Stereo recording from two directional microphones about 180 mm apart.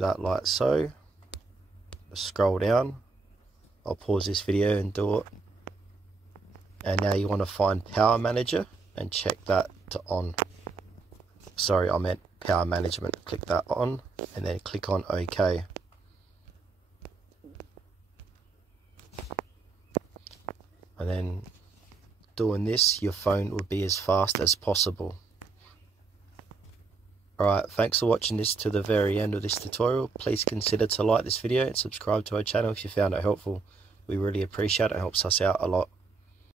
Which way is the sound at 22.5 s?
10° left (ahead or behind).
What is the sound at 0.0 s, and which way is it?
Speech, centre (ahead or behind).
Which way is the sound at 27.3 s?
10° left (ahead or behind).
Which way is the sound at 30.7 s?
5° left (ahead or behind).